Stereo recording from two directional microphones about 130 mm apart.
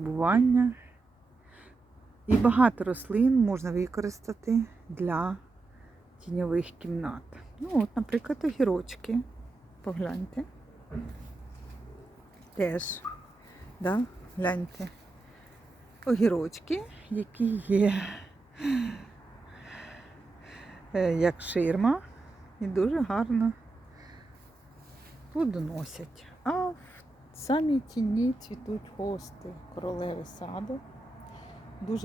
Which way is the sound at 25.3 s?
5° right (ahead or behind).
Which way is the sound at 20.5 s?
5° right (ahead or behind).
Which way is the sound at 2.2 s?
15° right (ahead or behind).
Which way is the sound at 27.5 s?
35° left (ahead or behind).